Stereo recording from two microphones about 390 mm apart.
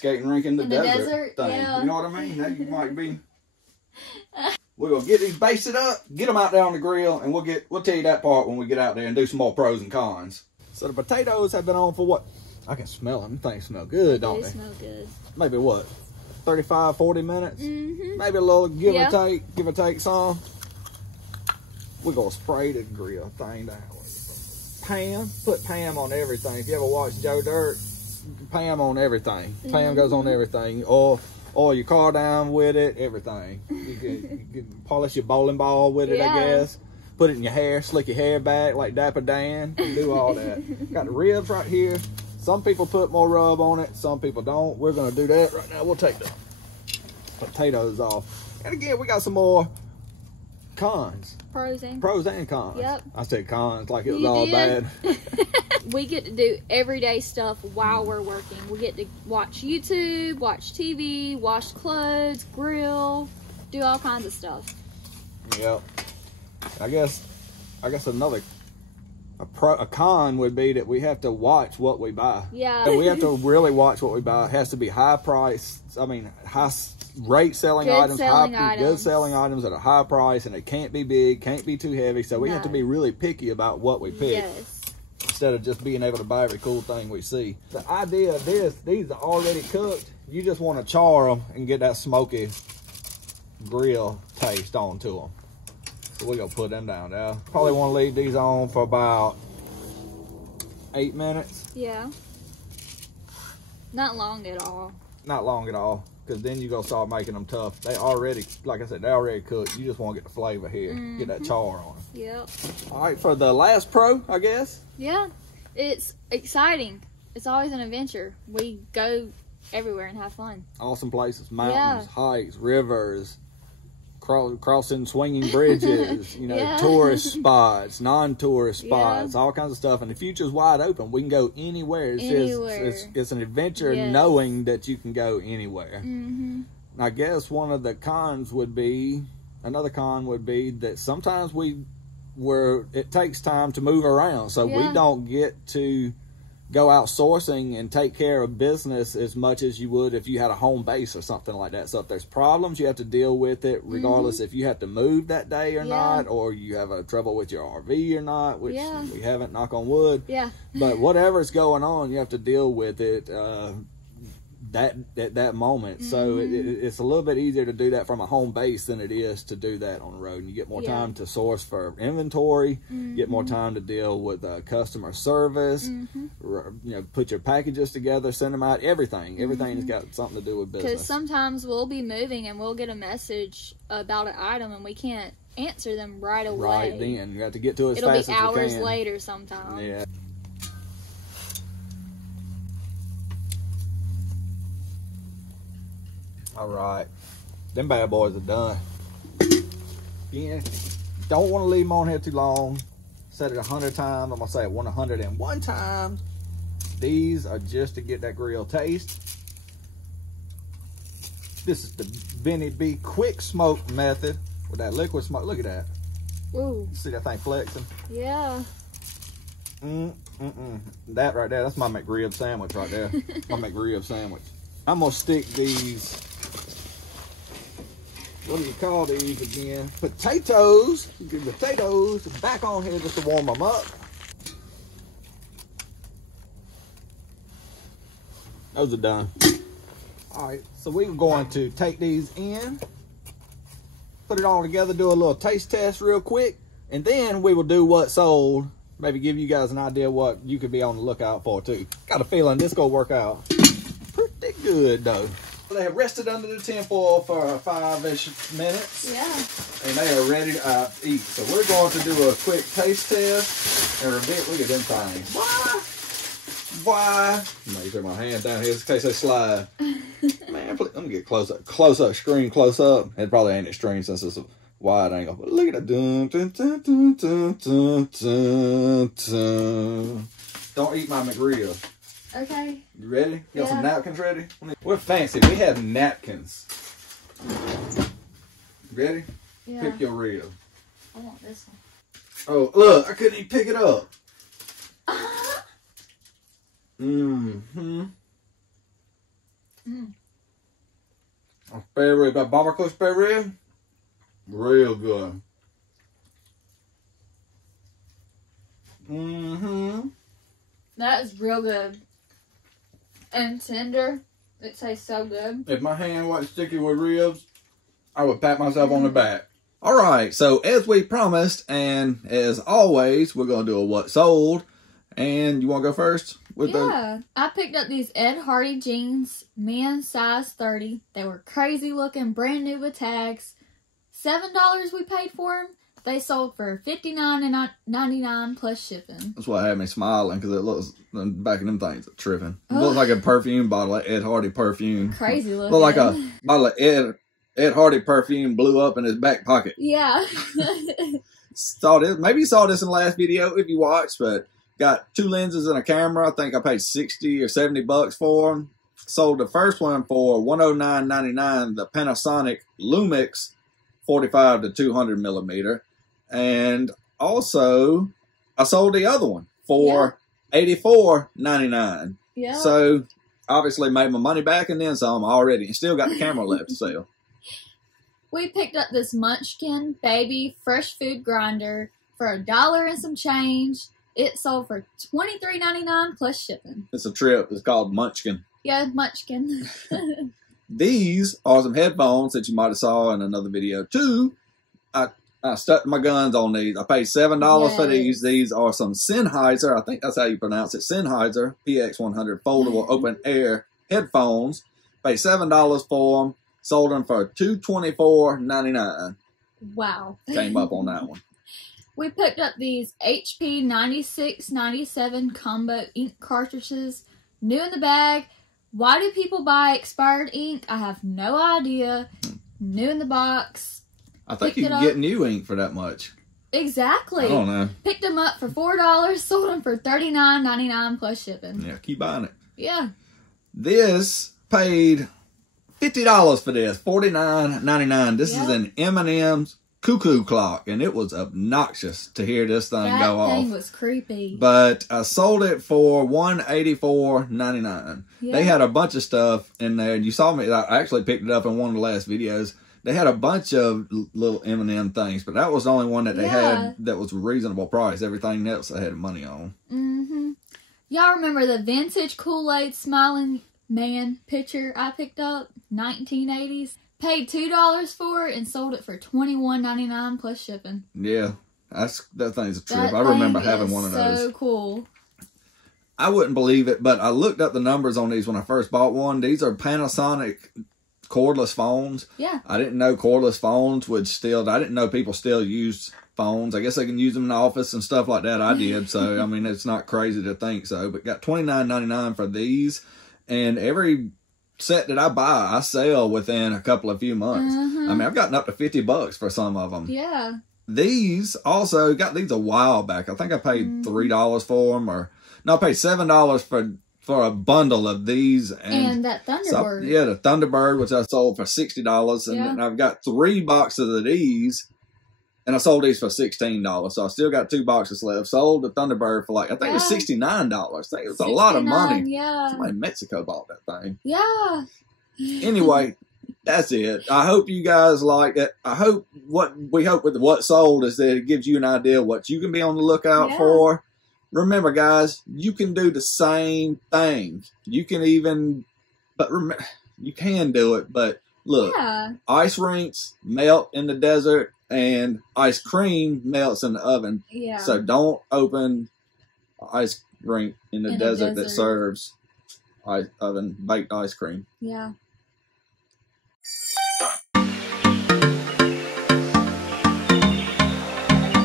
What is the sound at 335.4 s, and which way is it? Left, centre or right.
Speech, left.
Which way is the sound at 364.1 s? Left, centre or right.
Centre.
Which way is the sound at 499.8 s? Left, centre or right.
Centre.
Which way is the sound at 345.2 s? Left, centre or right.
Centre.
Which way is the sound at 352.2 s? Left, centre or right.
Centre.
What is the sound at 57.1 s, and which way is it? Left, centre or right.
Speech, centre.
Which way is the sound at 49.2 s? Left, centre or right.
Left.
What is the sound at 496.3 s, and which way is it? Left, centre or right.
Speech, centre.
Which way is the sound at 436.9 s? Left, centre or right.
Centre.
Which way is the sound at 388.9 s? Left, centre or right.
Left.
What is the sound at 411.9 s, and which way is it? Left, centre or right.
A woman's voice, centre.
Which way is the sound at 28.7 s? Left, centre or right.
Centre.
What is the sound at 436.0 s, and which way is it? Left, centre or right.
Speech, centre.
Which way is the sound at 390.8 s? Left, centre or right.
Centre.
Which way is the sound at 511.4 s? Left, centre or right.
Centre.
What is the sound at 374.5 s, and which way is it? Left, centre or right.
Speech, centre.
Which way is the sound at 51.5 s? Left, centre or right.
Centre.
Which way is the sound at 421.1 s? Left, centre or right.
Centre.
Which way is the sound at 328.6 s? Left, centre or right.
Left.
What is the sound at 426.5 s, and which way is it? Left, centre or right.
Speech, centre.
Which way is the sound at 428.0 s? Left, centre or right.
Centre.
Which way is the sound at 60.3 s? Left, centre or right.
Centre.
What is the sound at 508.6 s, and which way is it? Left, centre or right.
Speech, centre.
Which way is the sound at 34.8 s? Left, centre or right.
Left.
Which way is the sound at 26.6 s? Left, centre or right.
Centre.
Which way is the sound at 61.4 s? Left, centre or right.
Centre.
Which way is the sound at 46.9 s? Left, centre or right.
Centre.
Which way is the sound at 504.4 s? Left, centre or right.
Centre.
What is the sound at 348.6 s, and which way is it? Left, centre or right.
Speech, centre.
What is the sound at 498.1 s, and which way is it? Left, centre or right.
Speech, centre.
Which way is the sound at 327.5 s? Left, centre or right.
Centre.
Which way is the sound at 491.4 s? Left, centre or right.
Centre.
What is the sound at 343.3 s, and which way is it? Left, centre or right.
Speech, centre.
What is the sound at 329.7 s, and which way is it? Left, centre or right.
Speech, centre.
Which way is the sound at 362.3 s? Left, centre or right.
Centre.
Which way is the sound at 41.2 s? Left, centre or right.
Left.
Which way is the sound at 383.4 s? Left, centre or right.
Centre.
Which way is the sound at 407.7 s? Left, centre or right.
Centre.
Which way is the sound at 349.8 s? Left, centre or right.
Centre.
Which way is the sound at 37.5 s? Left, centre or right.
Centre.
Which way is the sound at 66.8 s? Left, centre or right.
Left.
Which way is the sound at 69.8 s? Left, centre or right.
Left.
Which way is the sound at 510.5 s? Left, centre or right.
Centre.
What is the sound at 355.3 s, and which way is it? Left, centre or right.
Speech, centre.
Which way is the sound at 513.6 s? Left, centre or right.
Centre.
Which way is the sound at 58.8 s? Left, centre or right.
Centre.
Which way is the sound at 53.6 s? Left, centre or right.
Left.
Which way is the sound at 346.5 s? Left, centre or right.
Centre.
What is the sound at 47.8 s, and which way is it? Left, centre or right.
Speech, left.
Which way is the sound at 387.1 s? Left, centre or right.
Centre.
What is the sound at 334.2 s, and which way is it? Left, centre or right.
Speech, centre.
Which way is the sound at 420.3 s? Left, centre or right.
Centre.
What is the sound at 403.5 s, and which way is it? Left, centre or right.
Speech, centre.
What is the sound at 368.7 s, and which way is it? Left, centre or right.
Speech, centre.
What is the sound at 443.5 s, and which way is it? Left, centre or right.
Speech, centre.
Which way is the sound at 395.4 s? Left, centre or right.
Centre.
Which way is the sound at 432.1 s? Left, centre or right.
Centre.